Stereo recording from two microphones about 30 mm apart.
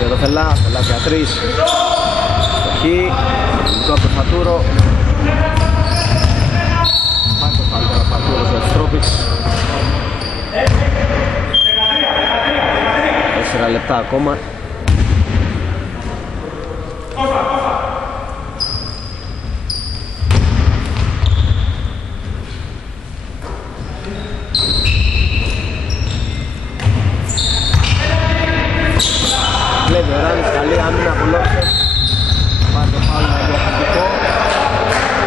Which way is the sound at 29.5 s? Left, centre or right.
Centre.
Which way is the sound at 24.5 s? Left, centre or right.
Centre.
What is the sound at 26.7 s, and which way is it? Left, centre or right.
Basketball bounce, centre.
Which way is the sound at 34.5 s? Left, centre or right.
Centre.